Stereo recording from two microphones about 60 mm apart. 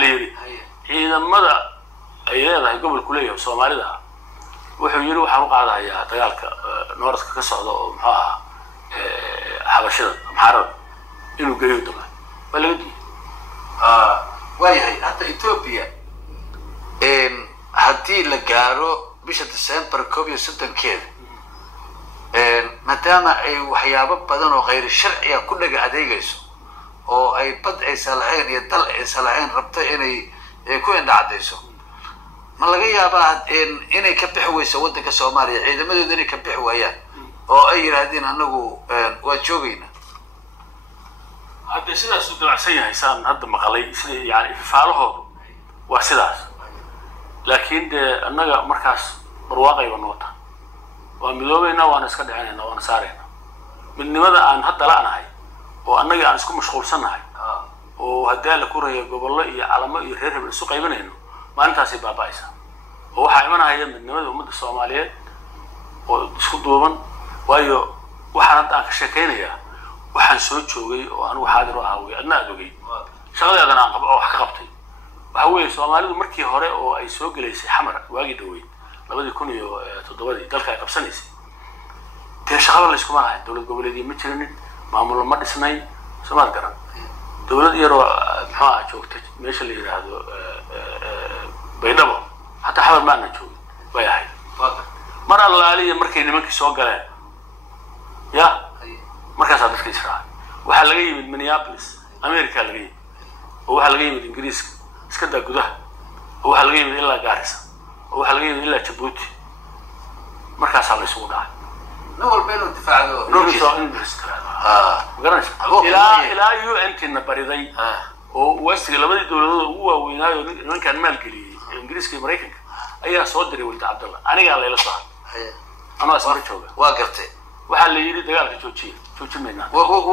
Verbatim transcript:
إذا ماذا أيضا قبل كلية Soomaalida wuxuu yiri waxaan u qaadayaa dagaalka Noorska ka socdo oo maxaa ee xabashada maxarad inuu geeyo daba baladi ah waayahay hata Ethiopia een hadii la gaaro bisha December koob iyo soddon keeda een maadaama ay waxyaabo badan oo غير sharci ah ku dhaga adeegayso oo ay bad ay salahayn iyo dal ay salahayn rabto inay ku indhacdayso ما لقي أبعد إن إني كبح ويسودك الصومالي إذا ما يدري كبح وياه أو أي هذين أنو وتشوفينا هذا سلاس سودنا سيء إنسان هذا مقالي يعني في فعله وسلاس لكن أنا مركز برواقي والنوتة وملوينا وأنا سكت عننا وأنا سارينا من لماذا أن هذا لا أنا هاي وأنا جالس أسكت مشغول سنة هاي وهذا لكورة قبل الله على ما يرهب بالسوق يبنينه ما أنت سيب بايسا هو حيمنا هي من نمد ومد الصومالية وسكت دوبن وأيو وحنا أنك شكينا وحن سويت شوي وأنا وحاضر وعاوي أنا أدوي شغلة أنا أنقب أو حقبتي وهو الصومالي مركي هراء أو أي سوق ليس حمر واجد دوي لابد يكون يو تدوادي دلك يقبسنيسي ترى شغلة اللي سكوا معها دولة قبل دي مثلاً معمول مرة سناي سمعت كلام دولة يرو محا شوكت ماشي اللي هذا بينما حتى حاول معنا نشوف وياهي مرة الله علي مركي نمك سوق له يا مركز هذا في إسرائيل وحلقي من مينيابوليس أمريكا لقي وحلقي من إنجليز سكدا جده وحلقي من إلا جارس وحلقي من إلا جيبوتي مركز هذا يسوونه نور بينه الدفاع نور يسوون إنجليز آه قرنش إلى إلى يو أنت النبريدي آه ووسط لبدي دولة هو وينايو من كان مالك لي إنجليز كأمريكا أيها صدري ولد عبد الله أنا قال لي صاحب أنا أسمع شوقه واقرته وحل يريد قال لي شو شيء شو شيء منه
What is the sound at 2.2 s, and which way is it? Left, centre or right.
Speech, left.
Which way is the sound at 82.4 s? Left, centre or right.
Left.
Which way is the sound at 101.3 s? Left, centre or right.
Left.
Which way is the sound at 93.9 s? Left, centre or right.
Left.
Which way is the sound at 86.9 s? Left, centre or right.
Left.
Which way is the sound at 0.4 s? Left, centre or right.
Left.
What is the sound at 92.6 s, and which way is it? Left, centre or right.
A man's voice, left.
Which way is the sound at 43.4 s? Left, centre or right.
Left.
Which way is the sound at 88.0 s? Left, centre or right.
Left.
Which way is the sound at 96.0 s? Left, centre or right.
Left.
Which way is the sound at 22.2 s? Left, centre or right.
Left.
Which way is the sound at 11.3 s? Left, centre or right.
Left.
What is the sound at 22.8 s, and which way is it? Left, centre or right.
A man's voice, left.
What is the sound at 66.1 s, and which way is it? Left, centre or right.
A man's voice, left.